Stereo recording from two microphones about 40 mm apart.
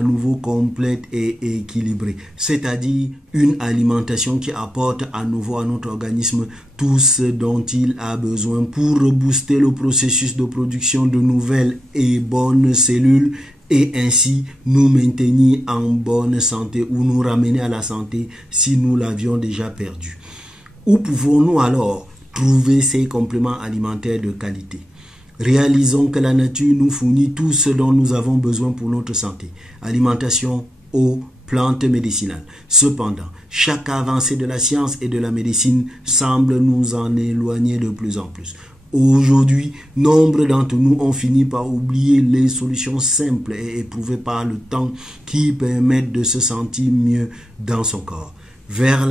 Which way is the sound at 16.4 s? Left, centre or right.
Centre.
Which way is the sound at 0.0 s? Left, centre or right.
Centre.